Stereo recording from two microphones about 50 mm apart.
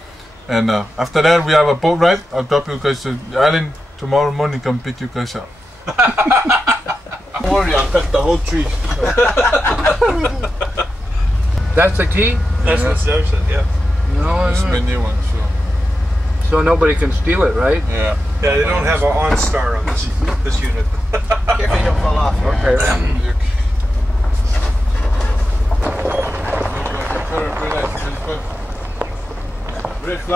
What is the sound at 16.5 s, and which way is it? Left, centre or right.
Speech, right.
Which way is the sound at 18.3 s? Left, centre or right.
Right.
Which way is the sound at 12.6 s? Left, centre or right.
Right.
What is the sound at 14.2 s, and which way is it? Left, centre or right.
Speech, right.